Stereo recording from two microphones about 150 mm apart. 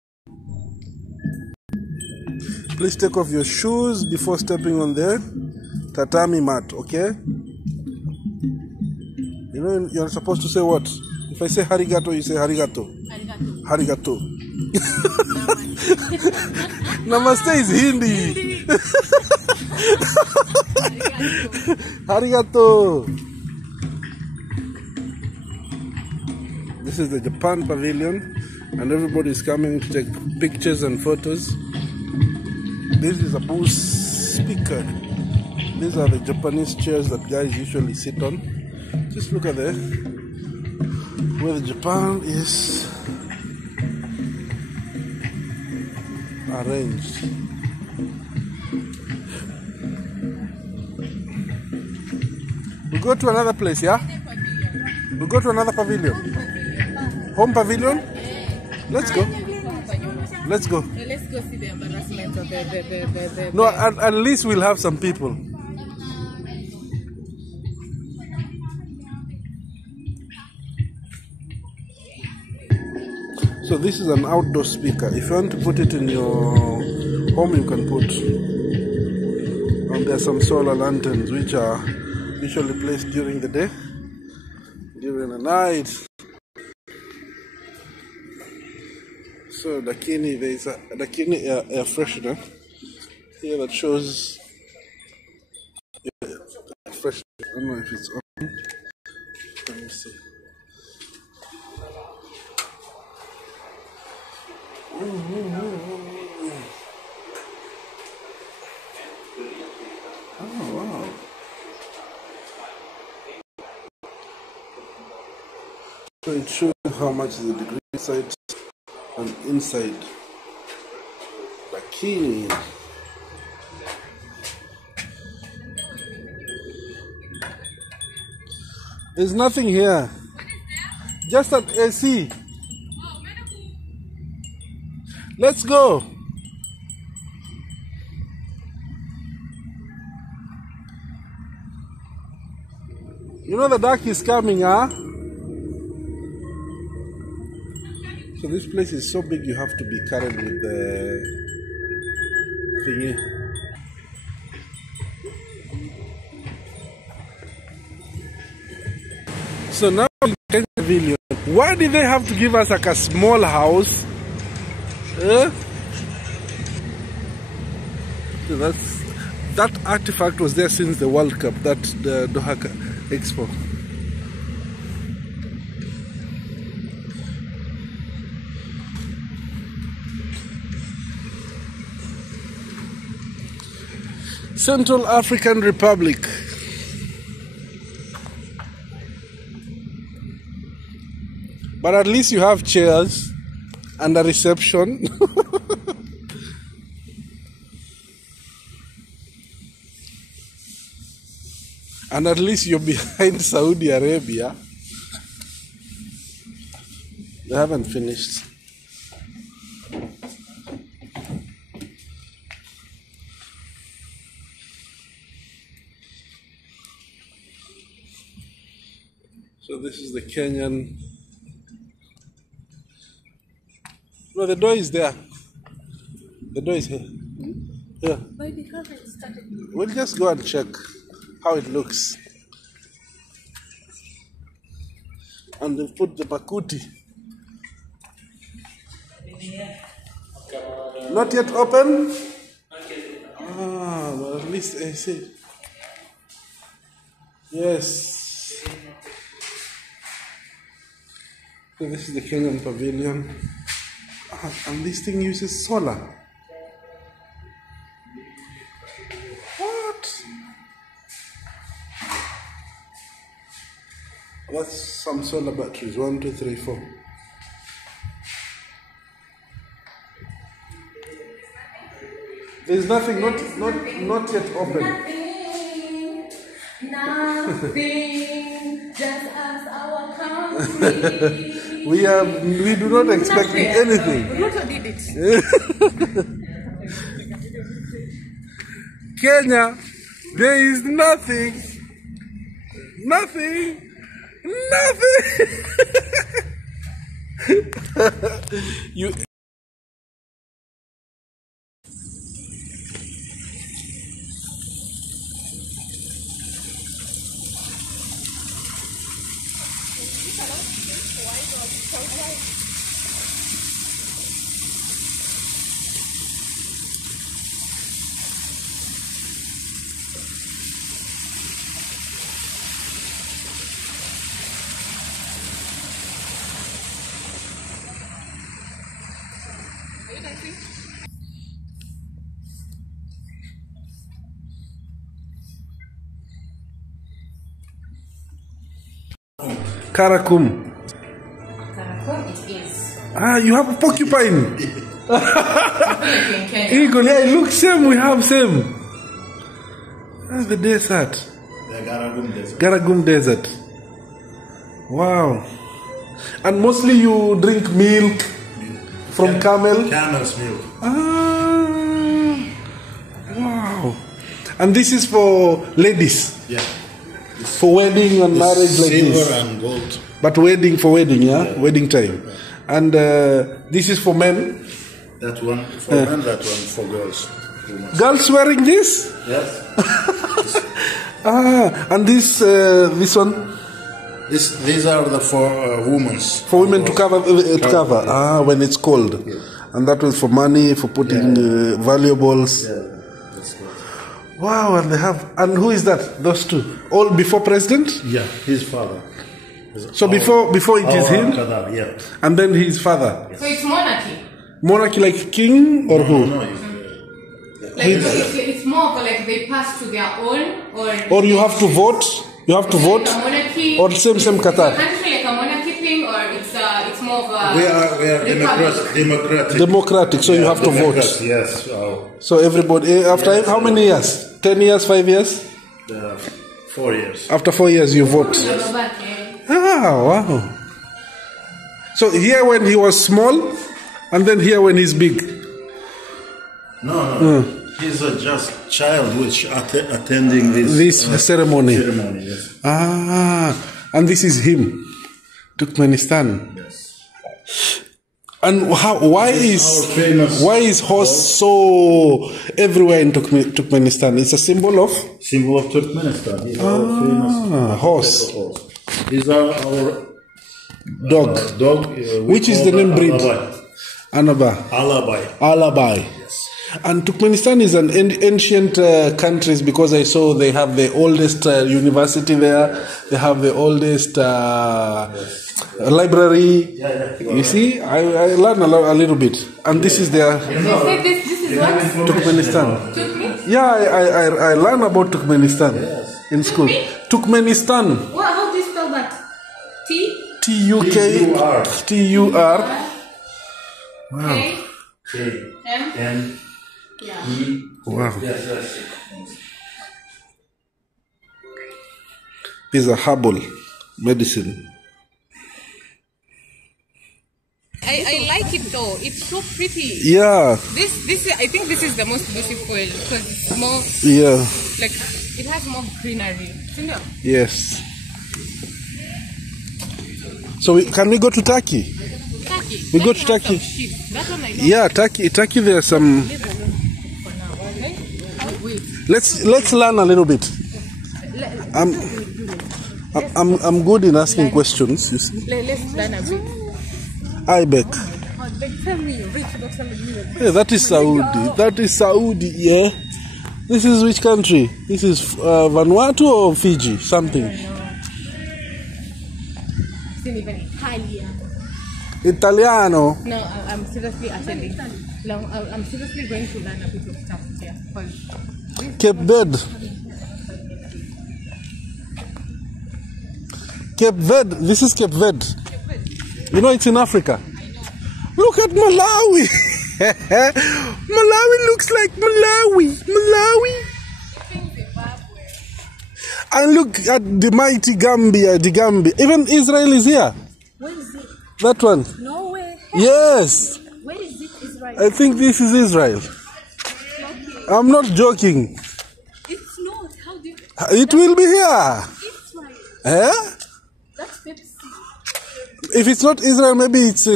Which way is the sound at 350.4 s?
10° left (ahead or behind).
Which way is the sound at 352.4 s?
10° left (ahead or behind).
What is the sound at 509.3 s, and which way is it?
Speech, 70° left (ahead or behind).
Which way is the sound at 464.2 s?
40° left (ahead or behind).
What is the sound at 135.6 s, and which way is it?
Chime, 10° right (ahead or behind).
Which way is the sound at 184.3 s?
35° right (ahead or behind).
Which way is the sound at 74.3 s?
10° right (ahead or behind).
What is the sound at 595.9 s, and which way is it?
Speech, 35° left (ahead or behind).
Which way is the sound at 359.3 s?
20° left (ahead or behind).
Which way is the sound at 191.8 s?
25° right (ahead or behind).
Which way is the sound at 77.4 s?
15° right (ahead or behind).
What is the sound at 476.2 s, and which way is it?
Speech, 10° left (ahead or behind).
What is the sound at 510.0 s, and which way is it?
Speech, 20° left (ahead or behind).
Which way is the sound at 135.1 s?
10° right (ahead or behind).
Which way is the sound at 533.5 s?
Centre (ahead or behind).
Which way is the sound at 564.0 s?
50° left (ahead or behind).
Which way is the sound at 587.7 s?
40° left (ahead or behind).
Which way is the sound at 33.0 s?
15° right (ahead or behind).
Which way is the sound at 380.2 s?
25° left (ahead or behind).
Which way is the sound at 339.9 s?
10° left (ahead or behind).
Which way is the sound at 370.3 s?
25° left (ahead or behind).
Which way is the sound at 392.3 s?
35° left (ahead or behind).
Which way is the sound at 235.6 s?
25° right (ahead or behind).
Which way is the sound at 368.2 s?
25° left (ahead or behind).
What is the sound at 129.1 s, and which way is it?
Speech, 35° right (ahead or behind).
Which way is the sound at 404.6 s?
25° left (ahead or behind).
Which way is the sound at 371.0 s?
40° left (ahead or behind).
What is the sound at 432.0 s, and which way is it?
A man's voice, 20° left (ahead or behind).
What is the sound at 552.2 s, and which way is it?
Speech, 35° left (ahead or behind).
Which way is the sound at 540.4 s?
Centre (ahead or behind).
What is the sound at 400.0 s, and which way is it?
A man's voice, 30° left (ahead or behind).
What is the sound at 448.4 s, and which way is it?
Speech, 30° left (ahead or behind).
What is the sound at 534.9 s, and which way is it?
Speech, 20° left (ahead or behind).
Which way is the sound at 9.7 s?
20° right (ahead or behind).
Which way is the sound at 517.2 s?
20° left (ahead or behind).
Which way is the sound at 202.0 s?
15° right (ahead or behind).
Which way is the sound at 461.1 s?
40° left (ahead or behind).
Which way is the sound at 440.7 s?
35° left (ahead or behind).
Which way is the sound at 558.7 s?
60° left (ahead or behind).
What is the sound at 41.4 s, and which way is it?
Speech, 30° right (ahead or behind).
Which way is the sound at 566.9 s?
55° left (ahead or behind).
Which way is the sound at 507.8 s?
75° left (ahead or behind).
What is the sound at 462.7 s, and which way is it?
Speech, 70° left (ahead or behind).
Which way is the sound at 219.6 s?
5° right (ahead or behind).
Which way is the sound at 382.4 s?
30° left (ahead or behind).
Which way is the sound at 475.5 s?
20° left (ahead or behind).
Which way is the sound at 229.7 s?
25° right (ahead or behind).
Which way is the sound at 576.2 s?
25° left (ahead or behind).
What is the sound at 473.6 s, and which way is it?
Speech, 25° left (ahead or behind).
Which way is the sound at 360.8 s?
20° left (ahead or behind).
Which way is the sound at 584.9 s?
40° left (ahead or behind).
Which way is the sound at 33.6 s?
5° right (ahead or behind).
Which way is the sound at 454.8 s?
50° left (ahead or behind).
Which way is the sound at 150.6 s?
20° right (ahead or behind).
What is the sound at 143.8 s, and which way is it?
Speech, 30° right (ahead or behind).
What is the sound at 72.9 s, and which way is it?
Music, 10° right (ahead or behind).